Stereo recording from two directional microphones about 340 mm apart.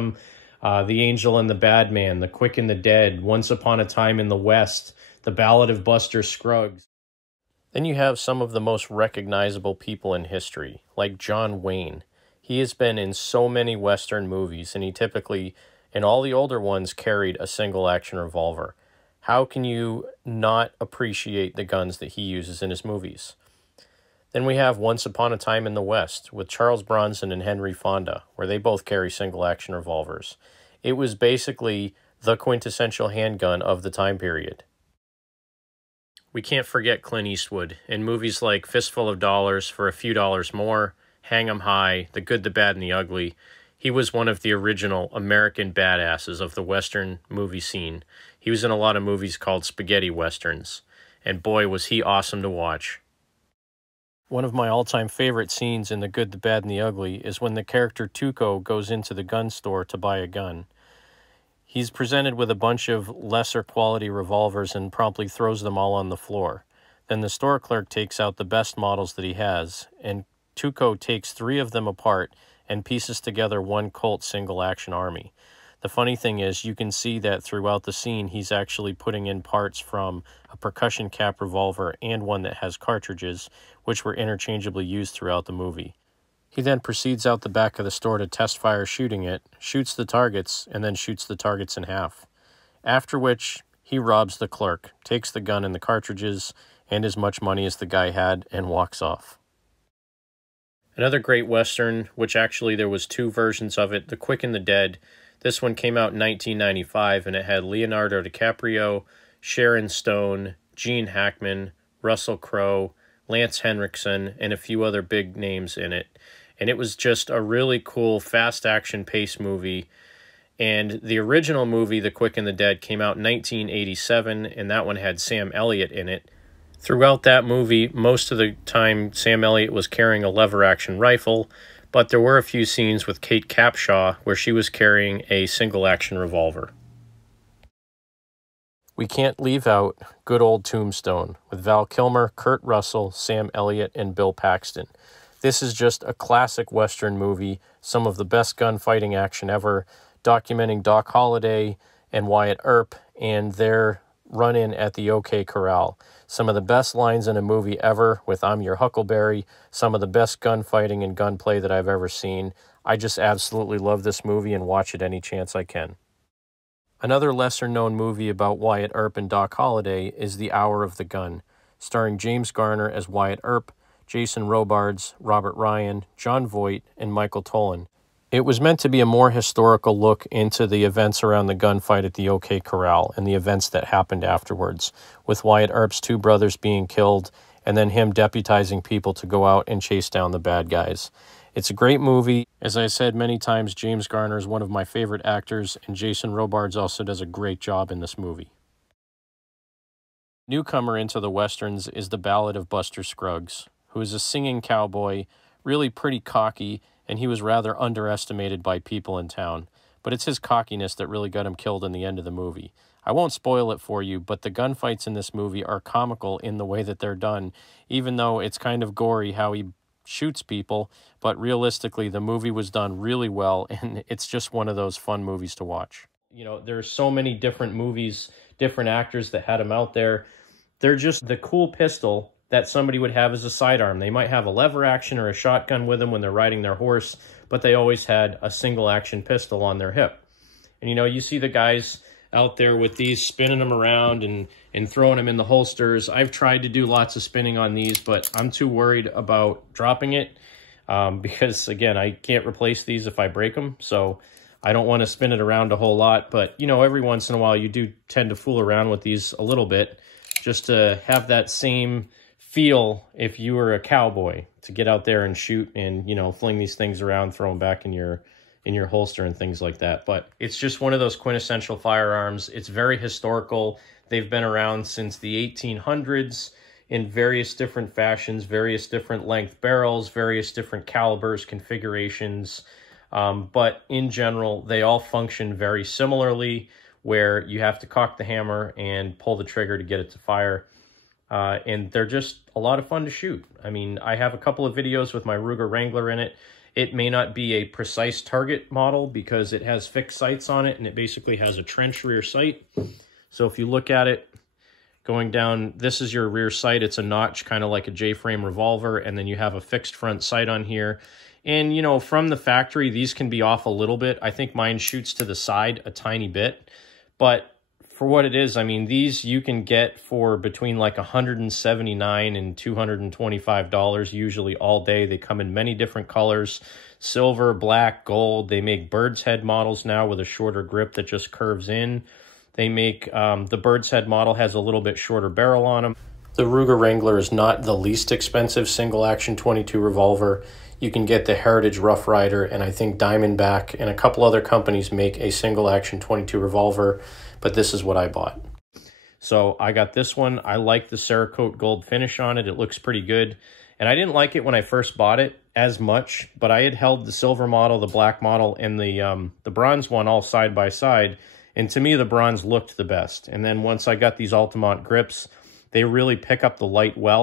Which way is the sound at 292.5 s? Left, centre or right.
Centre.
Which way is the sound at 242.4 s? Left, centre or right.
Centre.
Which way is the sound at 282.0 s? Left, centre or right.
Centre.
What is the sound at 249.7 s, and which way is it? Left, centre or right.
Speech, centre.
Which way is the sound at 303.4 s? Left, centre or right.
Centre.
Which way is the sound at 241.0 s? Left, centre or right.
Centre.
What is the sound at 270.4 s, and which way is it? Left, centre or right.
Speech, centre.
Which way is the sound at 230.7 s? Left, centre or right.
Centre.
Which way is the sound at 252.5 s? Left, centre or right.
Centre.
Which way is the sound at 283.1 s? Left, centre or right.
Centre.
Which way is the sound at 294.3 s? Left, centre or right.
Centre.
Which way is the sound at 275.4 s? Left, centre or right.
Centre.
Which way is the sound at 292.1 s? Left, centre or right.
Centre.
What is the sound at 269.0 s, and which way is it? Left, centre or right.
Speech, centre.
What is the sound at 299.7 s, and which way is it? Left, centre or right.
Speech, centre.